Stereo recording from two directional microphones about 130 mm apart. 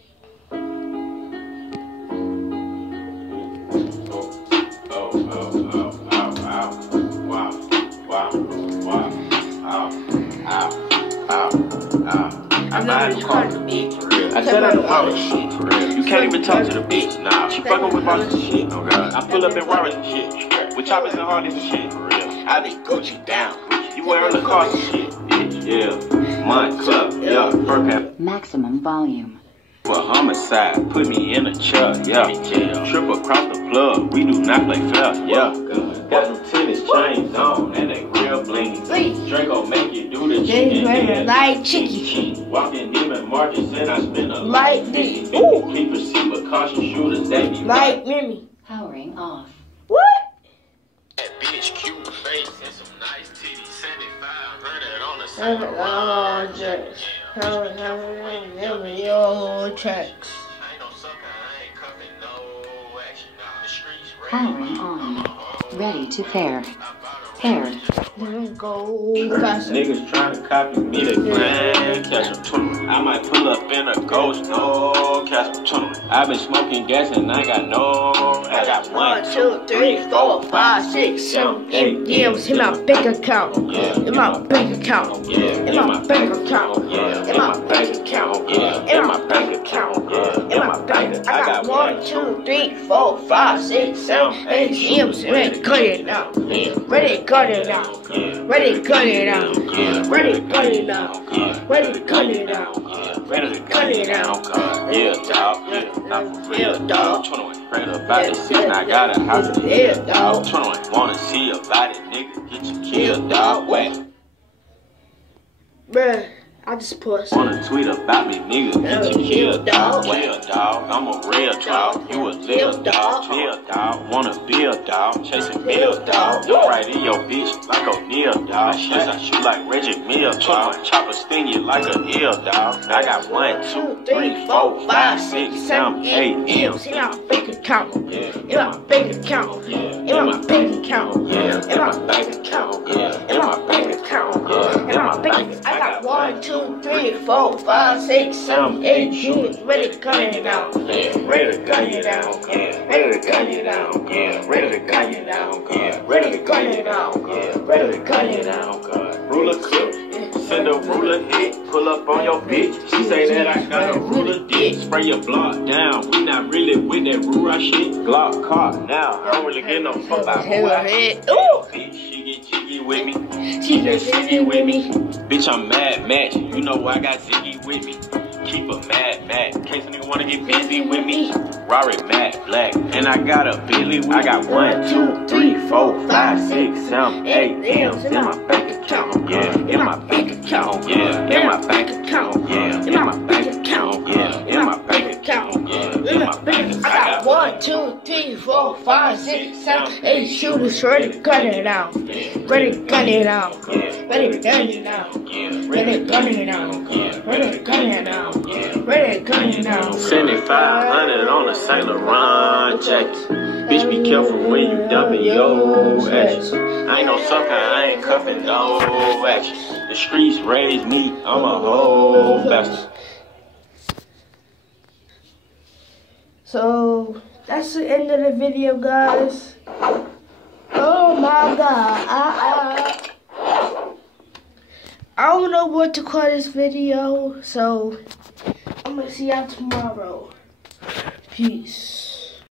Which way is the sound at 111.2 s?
15° right (ahead or behind).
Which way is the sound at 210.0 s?
5° right (ahead or behind).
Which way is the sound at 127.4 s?
20° right (ahead or behind).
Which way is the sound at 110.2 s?
25° right (ahead or behind).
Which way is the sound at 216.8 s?
20° right (ahead or behind).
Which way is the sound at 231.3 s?
20° left (ahead or behind).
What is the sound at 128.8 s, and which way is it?
Music, 30° right (ahead or behind).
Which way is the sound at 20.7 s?
15° left (ahead or behind).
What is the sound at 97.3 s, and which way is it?
Speech, 10° left (ahead or behind).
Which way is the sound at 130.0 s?
20° right (ahead or behind).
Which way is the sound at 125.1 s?
45° right (ahead or behind).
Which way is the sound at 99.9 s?
10° right (ahead or behind).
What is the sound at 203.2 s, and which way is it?
Speech, 20° left (ahead or behind).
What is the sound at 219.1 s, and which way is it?
Speech, 15° right (ahead or behind).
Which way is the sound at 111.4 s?
25° right (ahead or behind).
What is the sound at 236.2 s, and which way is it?
Speech, 15° left (ahead or behind).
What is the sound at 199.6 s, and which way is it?
Music, 45° right (ahead or behind).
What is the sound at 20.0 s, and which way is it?
Speech, 30° left (ahead or behind).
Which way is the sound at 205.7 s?
35° right (ahead or behind).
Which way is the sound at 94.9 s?
5° right (ahead or behind).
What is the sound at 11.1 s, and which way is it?
Music, 25° right (ahead or behind).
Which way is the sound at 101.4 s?
20° right (ahead or behind).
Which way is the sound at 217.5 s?
5° right (ahead or behind).